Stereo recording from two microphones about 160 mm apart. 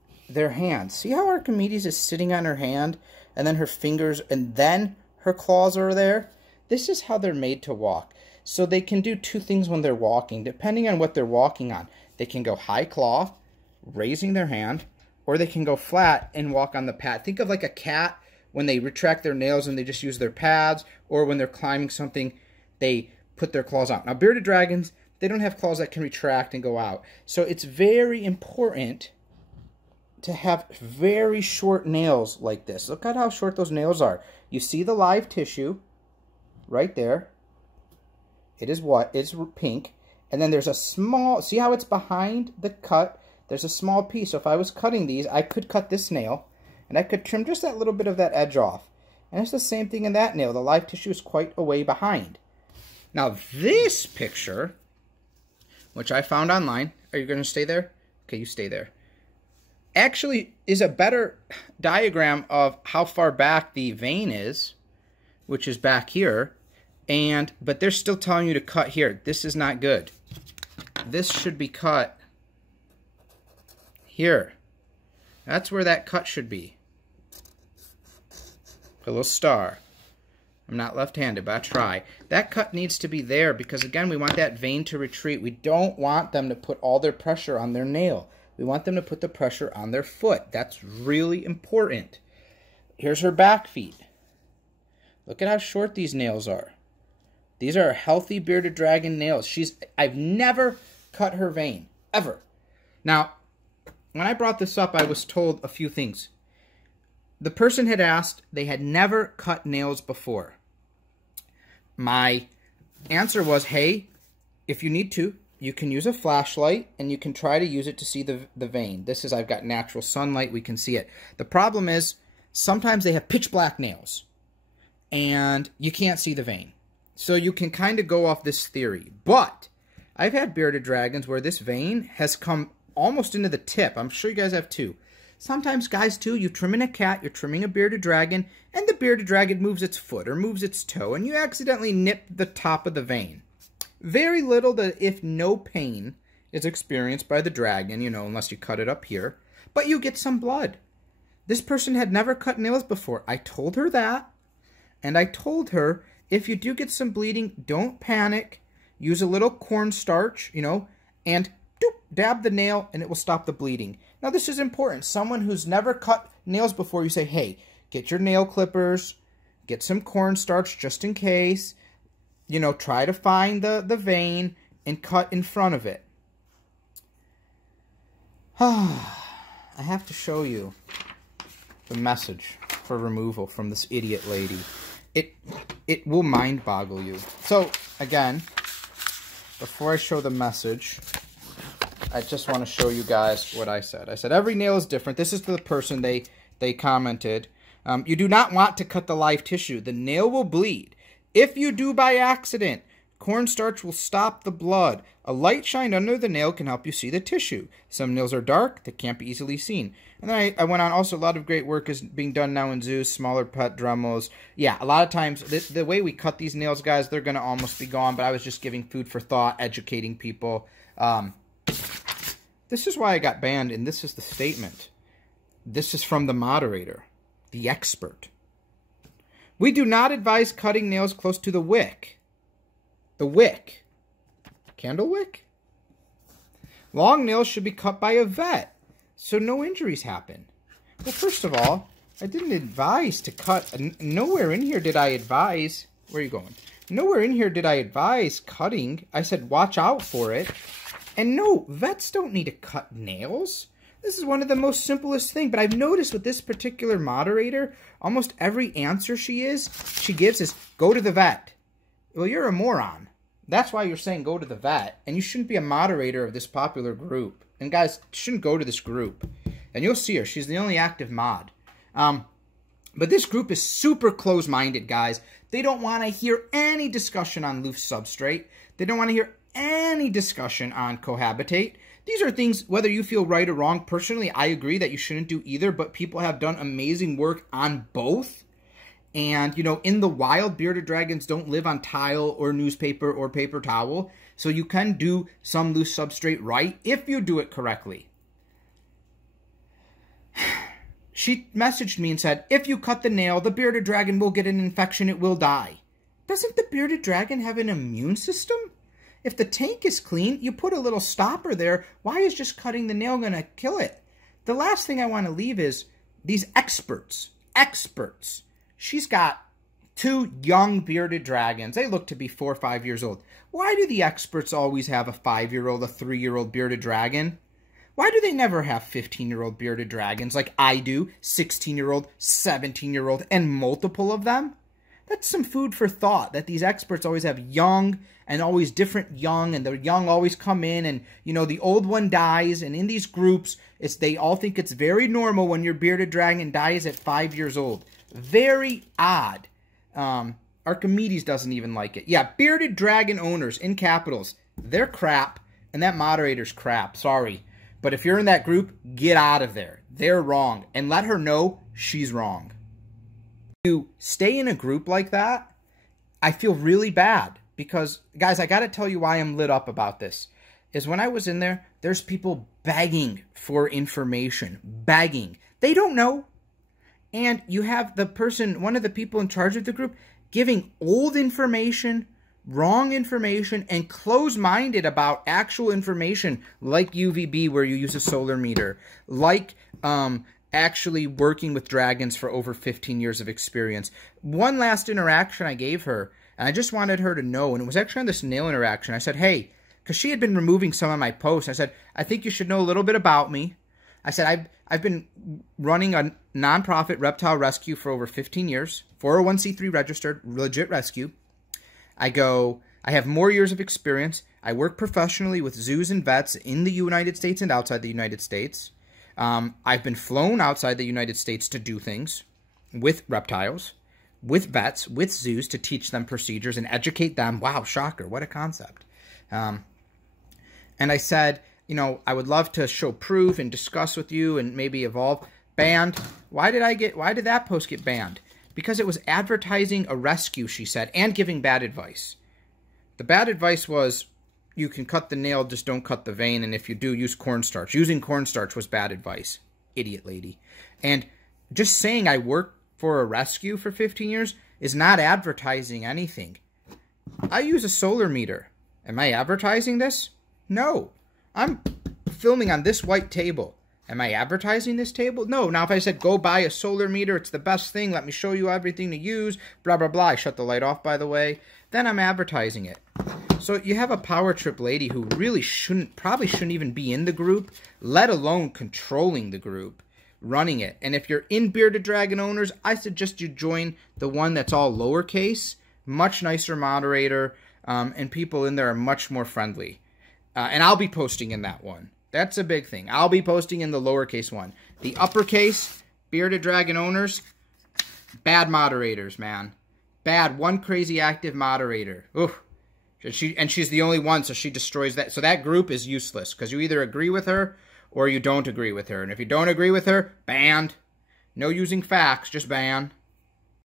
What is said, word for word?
their hands. See how Archimedes is sitting on her hand, and then her fingers, and then her claws are there? This is how they're made to walk. So they can do two things when they're walking, depending on what they're walking on. They can go high claw, raising their hand, or they can go flat and walk on the pad. Think of like a cat when they retract their nails and they just use their pads, or when they're climbing something, they put their claws out. Now, bearded dragons, they don't have claws that can retract and go out. So it's very important to have very short nails like this. Look at how short those nails are. You see the live tissue right there. It is what? It's pink. And then there's a small, see how it's behind the cut? There's a small piece. So if I was cutting these, I could cut this nail, and I could trim just that little bit of that edge off. And it's the same thing in that nail. The live tissue is quite a way behind. Now this picture, which I found online, are you going to stay there? Okay, you stay there. Actually is a better diagram of how far back the vein is, which is back here. And but they're still telling you to cut here. This is not good. This should be cut here. That's where that cut should be. A little star. I'm not left-handed, but I try. That cut needs to be there because, again, we want that vein to retreat. We don't want them to put all their pressure on their nail. We want them to put the pressure on their foot. That's really important. Here's her back feet. Look at how short these nails are. These are healthy bearded dragon nails. She's I've never cut her vein, ever. Now, when I brought this up, I was told a few things. The person had asked, they had never cut nails before. My answer was, hey, if you need to, you can use a flashlight and you can try to use it to see the, the vein. This is, I've got natural sunlight, we can see it. The problem is, sometimes they have pitch black nails and you can't see the vein. So you can kind of go off this theory. But I've had bearded dragons where this vein has come almost into the tip. I'm sure you guys have too. Sometimes, guys, too, you're trimming a cat, you're trimming a bearded dragon, and the bearded dragon moves its foot or moves its toe, and you accidentally nip the top of the vein. Very little to, if no pain, is experienced by the dragon, you know, unless you cut it up here. But you get some blood. This person had never cut nails before. I told her that, and I told her, if you do get some bleeding, don't panic. Use a little cornstarch, you know, and doop, dab the nail, and it will stop the bleeding. Now, this is important. Someone who's never cut nails before, you say, hey, get your nail clippers, get some cornstarch just in case. You know, try to find the, the vein and cut in front of it. I have to show you the message for removal from this idiot lady. It, it will mind boggle you. So, again, before I show the message, I just want to show you guys what I said. I said every nail is different. This is to the person they, they commented. Um, you do not want to cut the live tissue. The nail will bleed. If you do by accident, cornstarch will stop the blood. A light shine under the nail can help you see the tissue. Some nails are dark that can't be easily seen. And then I, I went on, also a lot of great work is being done now in zoos, smaller pet Dremels. Yeah, a lot of times, the, the way we cut these nails, guys, they're going to almost be gone, but I was just giving food for thought, educating people. Um, this is why I got banned, and this is the statement. This is from the moderator, the expert. We do not advise cutting nails close to the wick. The wick. Candle wick? Long nails should be cut by a vet, so no injuries happen. Well, first of all, I didn't advise to cut. Nowhere in here did I advise. Where are you going? Nowhere in here did I advise cutting. I said watch out for it. And no, vets don't need to cut nails. This is one of the most simplest things. But I've noticed with this particular moderator, almost every answer she is, she gives is go to the vet. Well, you're a moron. That's why you're saying go to the vet. And you shouldn't be a moderator of this popular group. And guys, shouldn't go to this group. And you'll see her. She's the only active mod. Um, But this group is super close-minded, guys. They don't want to hear any discussion on loose substrate. They don't want to hear any discussion on cohabitate. These are things, whether you feel right or wrong, personally, I agree that you shouldn't do either, but people have done amazing work on both. And, you know, in the wild, bearded dragons don't live on tile or newspaper or paper towel. So you can do some loose substrate right if you do it correctly. She messaged me and said, if you cut the nail, the bearded dragon will get an infection, it will die. Doesn't the bearded dragon have an immune system? If the tank is clean, you put a little stopper there. Why is just cutting the nail going to kill it? The last thing I want to leave is these experts. Experts. She's got two young bearded dragons. They look to be four or five years old. Why do the experts always have a five-year-old, a three-year-old bearded dragon? Why do they never have fifteen-year-old bearded dragons like I do, sixteen-year-old, seventeen-year-old, and multiple of them? That's some food for thought, that these experts always have young and always different young, and the young always come in and, you know, the old one dies, and in these groups, it's they all think it's very normal when your bearded dragon dies at five years old. Very odd. Um, Archimedes doesn't even like it. Yeah, bearded dragon owners in capitals, they're crap, and that moderator's crap. Sorry. But if you're in that group, get out of there. They're wrong. And let her know she's wrong. To stay in a group like that, I feel really bad. Because, guys, I got to tell you why I'm lit up about this. Is when I was in there, there's people begging for information. Begging. They don't know. And you have the person, one of the people in charge of the group, giving old information, wrong information, and close-minded about actual information like U V B where you use a solar meter, like um, actually working with dragons for over fifteen years of experience. One last interaction I gave her, and I just wanted her to know, and it was actually on this nail interaction. I said, hey, because she had been removing some of my posts. I said, I think you should know a little bit about me. I said, I've, I've been running a nonprofit reptile rescue for over fifteen years, four oh one c three registered, legit rescue. I go, I have more years of experience. I work professionally with zoos and vets in the United States and outside the United States. Um, I've been flown outside the United States to do things with reptiles, with vets, with zoos to teach them procedures and educate them. Wow, shocker, what a concept. Um, and I said, you know, I would love to show proof and discuss with you and maybe evolve. Banned. Why did I get, why did that post get banned? Because it was advertising a rescue, she said, and giving bad advice. The bad advice was, you can cut the nail, just don't cut the vein, and if you do, use cornstarch. Using cornstarch was bad advice. Idiot lady. And just saying I work for a rescue for fifteen years is not advertising anything. I use a solar meter. Am I advertising this? No. I'm filming on this white table. Am I advertising this table? No. Now, if I said, go buy a solar meter, it's the best thing, let me show you everything to use, blah, blah, blah, I shut the light off, by the way, then I'm advertising it. So you have a power trip lady who really shouldn't, probably shouldn't even be in the group, let alone controlling the group, running it. And if you're in Bearded Dragon owners, I suggest you join the one that's all lowercase, much nicer moderator, um, and people in there are much more friendly. Uh, and I'll be posting in that one. That's a big thing. I'll be posting in the lowercase one. The uppercase, Bearded Dragon owners, bad moderators, man. Bad, one crazy active moderator. Oof. She, and she's the only one, so she destroys that. So that group is useless, because you either agree with her or you don't agree with her. And if you don't agree with her, banned. No using facts, just ban.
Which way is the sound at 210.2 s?
10° left (ahead or behind).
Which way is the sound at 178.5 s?
20° left (ahead or behind).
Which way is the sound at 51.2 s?
15° right (ahead or behind).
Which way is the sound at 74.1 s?
5° left (ahead or behind).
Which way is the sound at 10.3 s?
30° left (ahead or behind).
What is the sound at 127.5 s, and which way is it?
Speech, 15° left (ahead or behind).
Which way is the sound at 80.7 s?
5° left (ahead or behind).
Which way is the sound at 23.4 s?
10° left (ahead or behind).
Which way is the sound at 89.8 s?
85° left.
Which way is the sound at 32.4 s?
25° right (ahead or behind).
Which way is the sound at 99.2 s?
70° left (ahead or behind).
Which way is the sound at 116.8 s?
Centre (ahead or behind).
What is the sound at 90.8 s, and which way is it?
Speech, 10° right (ahead or behind).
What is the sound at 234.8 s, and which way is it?
Speech, 10° left (ahead or behind).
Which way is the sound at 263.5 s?
Centre (ahead or behind).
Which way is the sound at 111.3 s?
10° left (ahead or behind).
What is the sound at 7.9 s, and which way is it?
Speech, 35° left (ahead or behind).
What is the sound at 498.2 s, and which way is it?
Speech, 5° left (ahead or behind).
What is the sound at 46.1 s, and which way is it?
Speech, 10° right (ahead or behind).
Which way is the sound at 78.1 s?
20° left (ahead or behind).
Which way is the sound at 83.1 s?
Centre (ahead or behind).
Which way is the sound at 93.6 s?
Centre (ahead or behind).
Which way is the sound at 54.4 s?
10° right (ahead or behind).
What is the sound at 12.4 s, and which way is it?
Speech, 5° left (ahead or behind).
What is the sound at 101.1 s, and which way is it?
Speech, centre (ahead or behind).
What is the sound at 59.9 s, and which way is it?
Speech, centre (ahead or behind).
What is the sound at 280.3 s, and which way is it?
Speech, 15° left (ahead or behind).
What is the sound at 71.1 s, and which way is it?
Speech, 10° left (ahead or behind).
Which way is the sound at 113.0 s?
15° left (ahead or behind).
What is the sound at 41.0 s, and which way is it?
Speech, 25° right (ahead or behind).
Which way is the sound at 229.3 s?
10° left (ahead or behind).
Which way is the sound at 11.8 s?
40° left (ahead or behind).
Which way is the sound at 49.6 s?
20° left (ahead or behind).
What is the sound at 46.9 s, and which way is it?
Speech, 10° right (ahead or behind).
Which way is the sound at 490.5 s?
10° left (ahead or behind).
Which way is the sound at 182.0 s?
20° left (ahead or behind).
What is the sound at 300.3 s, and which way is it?
Speech, 10° left (ahead or behind).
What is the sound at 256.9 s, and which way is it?
Speech, 10° left (ahead or behind).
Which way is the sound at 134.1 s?
30° left (ahead or behind).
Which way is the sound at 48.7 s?
20° left (ahead or behind).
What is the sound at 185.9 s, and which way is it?
Speech, 15° left (ahead or behind).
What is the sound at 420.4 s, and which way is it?
Speech, 10° left (ahead or behind).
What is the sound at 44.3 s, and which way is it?
Speech, 30° right (ahead or behind).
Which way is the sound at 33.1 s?
10° right (ahead or behind).